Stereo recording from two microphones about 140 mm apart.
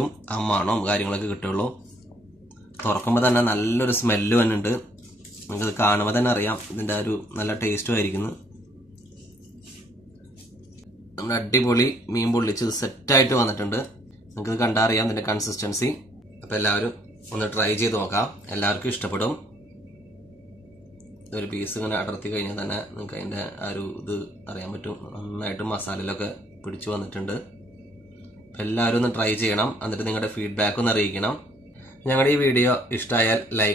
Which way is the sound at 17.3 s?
15° left (ahead or behind).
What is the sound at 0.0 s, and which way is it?
Speech, 5° left (ahead or behind).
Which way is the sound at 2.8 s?
15° left (ahead or behind).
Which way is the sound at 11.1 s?
25° left (ahead or behind).